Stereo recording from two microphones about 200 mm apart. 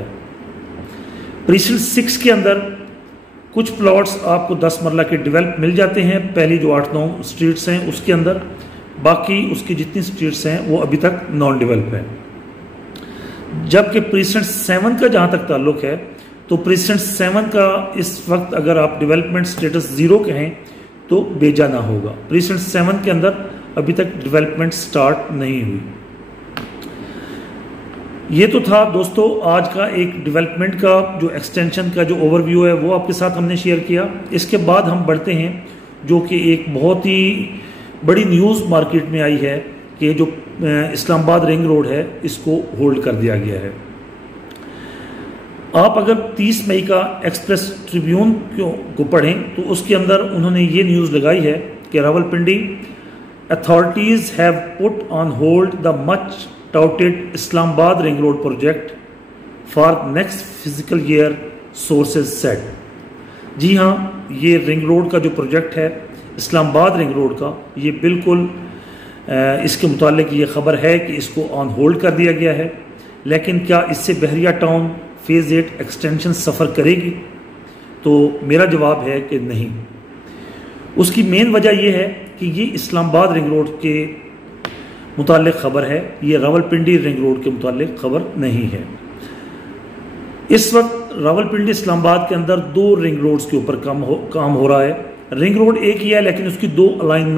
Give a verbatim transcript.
प्रीसील six के अंदर कुछ प्लॉट्स आपको दस मरला के डेवलप मिल जाते हैं, पहली जो आठ नौ स्ट्रीट्स हैं उसके अंदर, बाकी उसकी जितनी स्ट्रीट्स हैं वो अभी तक नॉन डेवलप है। जबकि प्रीसेंट सेवन का जहाँ तक ताल्लुक है तो प्रीसेंट सेवन का इस वक्त अगर आप डेवलपमेंट स्टेटस ज़ीरो कहें तो बेजाना होगा। प्रीसेंट सेवन के अंदर अभी तक डेवलपमेंट स्टार्ट नहीं हुई। ये तो था दोस्तों आज का एक डेवलपमेंट का जो एक्सटेंशन का जो ओवरव्यू है वो आपके साथ हमने शेयर किया। इसके बाद हम बढ़ते हैं जो कि एक बहुत ही बड़ी न्यूज़ मार्केट में आई है कि जो इस्लामाबाद रिंग रोड है इसको होल्ड कर दिया गया है। आप अगर तीस मई का एक्सप्रेस ट्रिब्यून को पढ़ें तो उसके अंदर उन्होंने ये न्यूज़ लगाई है कि Rawalpindi authorities have put on hold the much touted Islamabad ring road project for next physical year, sources said. जी हाँ, ये रिंग रोड का जो प्रोजेक्ट है इस्लामाबाद रिंग रोड का, ये बिल्कुल इसके मुतालिक ये ख़बर है कि इसको ऑन होल्ड कर दिया गया है। लेकिन क्या इससे बहरिया टाउन फेज़ एट एक्सटेंशन सफ़र करेगी? तो मेरा जवाब है कि नहीं। उसकी मेन वजह यह है कि ये इस्लामाबाद रिंग रोड के मुतालिक ख़बर है, ये रावलपिंडी रिंग रोड के मुतालिक ख़बर नहीं है। इस वक्त रावलपिंडी इस्लामाबाद के अंदर दो रिंग रोड्स के ऊपर काम हो काम हो रहा है। रिंग रोड एक ही है लेकिन उसकी दो अलाइनमेंट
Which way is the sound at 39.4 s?
5° left (ahead or behind).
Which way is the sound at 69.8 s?
5° left (ahead or behind).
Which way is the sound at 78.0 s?
10° left (ahead or behind).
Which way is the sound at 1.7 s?
5° left (ahead or behind).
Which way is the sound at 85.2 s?
5° left (ahead or behind).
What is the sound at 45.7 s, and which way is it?
A man's voice, 5° left (ahead or behind).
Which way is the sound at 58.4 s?
5° left (ahead or behind).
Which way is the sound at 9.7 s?
10° left (ahead or behind).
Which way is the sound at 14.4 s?
30° left (ahead or behind).